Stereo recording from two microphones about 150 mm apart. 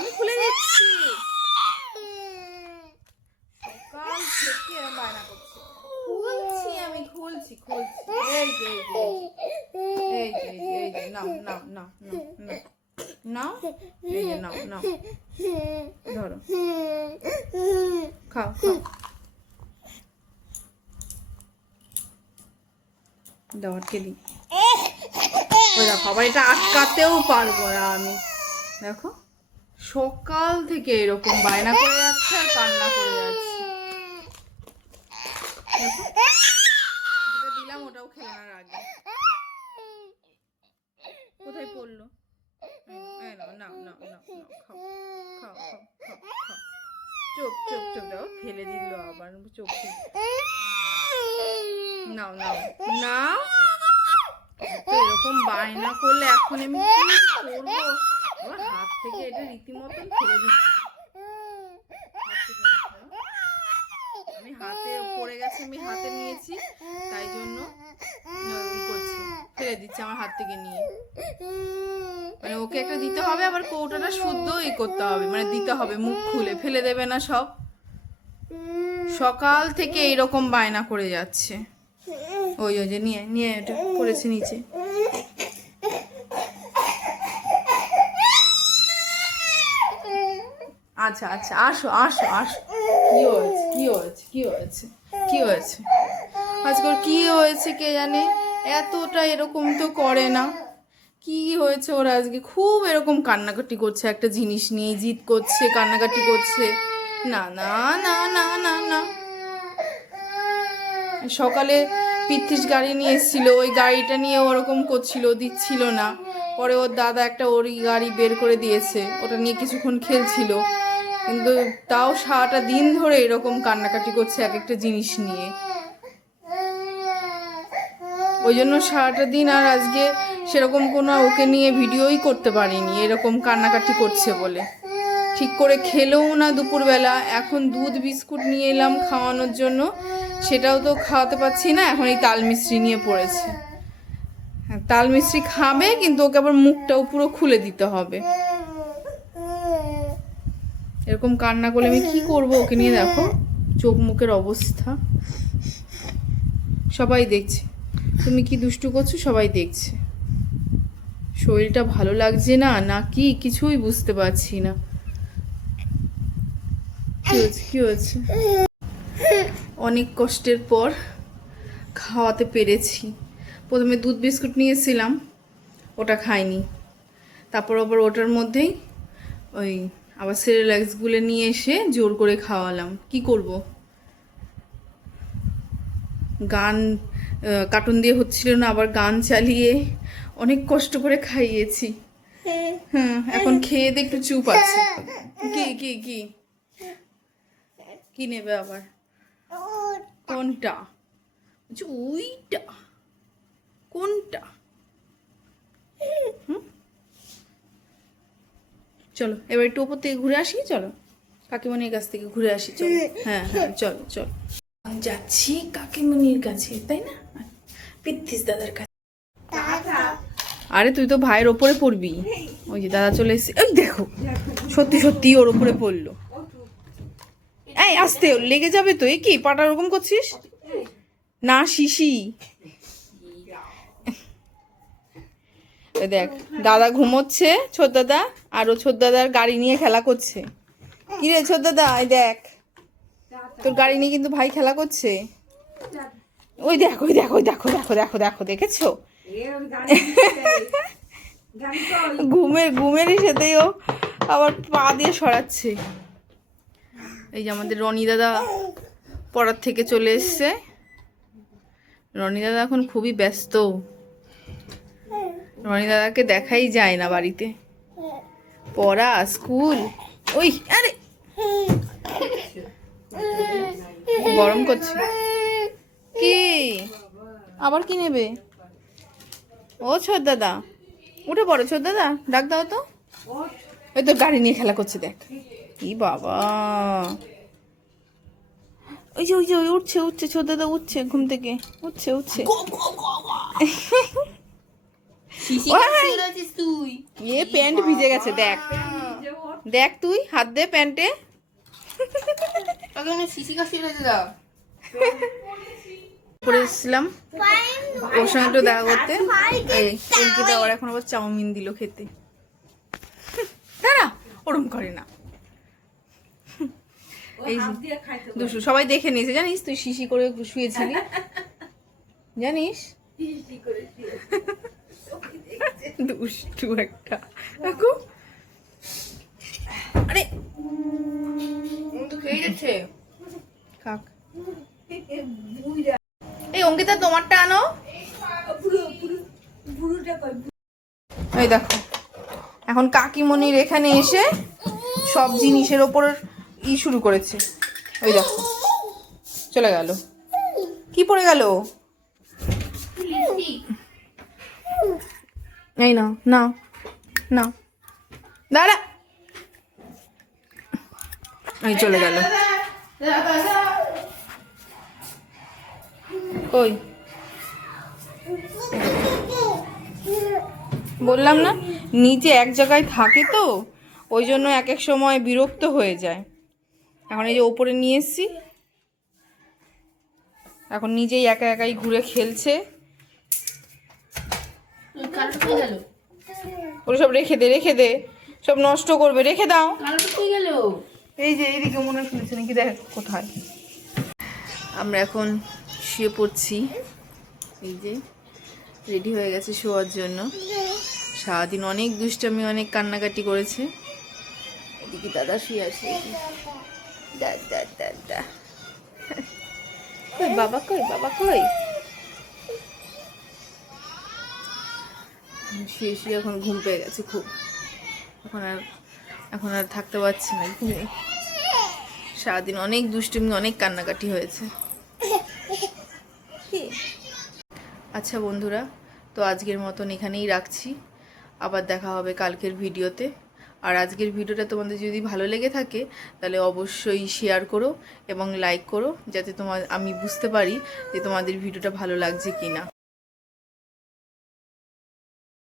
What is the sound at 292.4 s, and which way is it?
Speech, 40° left (ahead or behind).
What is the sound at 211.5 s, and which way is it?
A woman's voice, centre (ahead or behind).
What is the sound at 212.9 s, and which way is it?
A woman's voice, 25° right (ahead or behind).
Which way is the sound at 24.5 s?
45° right (ahead or behind).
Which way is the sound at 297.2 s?
25° right (ahead or behind).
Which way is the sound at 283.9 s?
25° right (ahead or behind).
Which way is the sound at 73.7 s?
Centre (ahead or behind).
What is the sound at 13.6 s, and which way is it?
A child's voice, 10° right (ahead or behind).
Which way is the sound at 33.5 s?
25° right (ahead or behind).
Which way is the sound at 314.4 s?
10° left (ahead or behind).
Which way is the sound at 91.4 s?
20° right (ahead or behind).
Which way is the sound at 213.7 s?
5° left (ahead or behind).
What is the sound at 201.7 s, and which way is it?
A woman's voice, 10° left (ahead or behind).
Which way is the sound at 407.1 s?
20° left (ahead or behind).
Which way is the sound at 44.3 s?
25° right (ahead or behind).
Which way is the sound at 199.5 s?
40° right (ahead or behind).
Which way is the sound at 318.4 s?
10° left (ahead or behind).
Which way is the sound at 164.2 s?
10° right (ahead or behind).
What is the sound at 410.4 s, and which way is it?
Speech, centre (ahead or behind).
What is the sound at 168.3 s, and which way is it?
Speech, 35° right (ahead or behind).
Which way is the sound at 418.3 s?
15° left (ahead or behind).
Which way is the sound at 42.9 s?
20° right (ahead or behind).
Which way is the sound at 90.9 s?
20° right (ahead or behind).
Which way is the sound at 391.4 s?
15° right (ahead or behind).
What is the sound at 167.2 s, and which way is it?
A woman's voice, 45° right (ahead or behind).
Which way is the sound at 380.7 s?
Centre (ahead or behind).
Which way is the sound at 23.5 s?
Centre (ahead or behind).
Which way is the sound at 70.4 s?
5° right (ahead or behind).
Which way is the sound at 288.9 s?
20° right (ahead or behind).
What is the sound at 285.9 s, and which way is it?
A woman's voice, 15° right (ahead or behind).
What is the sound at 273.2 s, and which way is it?
A child's voice, 5° right (ahead or behind).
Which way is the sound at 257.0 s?
Centre (ahead or behind).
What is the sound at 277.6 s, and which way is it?
A woman's voice, 30° right (ahead or behind).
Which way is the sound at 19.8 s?
30° right (ahead or behind).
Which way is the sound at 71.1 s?
25° right (ahead or behind).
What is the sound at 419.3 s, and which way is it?
Speech, 5° left (ahead or behind).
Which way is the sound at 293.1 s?
20° left (ahead or behind).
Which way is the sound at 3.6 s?
10° left (ahead or behind).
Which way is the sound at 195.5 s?
Centre (ahead or behind).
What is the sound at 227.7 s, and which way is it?
A woman's voice, 15° right (ahead or behind).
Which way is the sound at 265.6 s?
5° right (ahead or behind).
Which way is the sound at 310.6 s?
15° left (ahead or behind).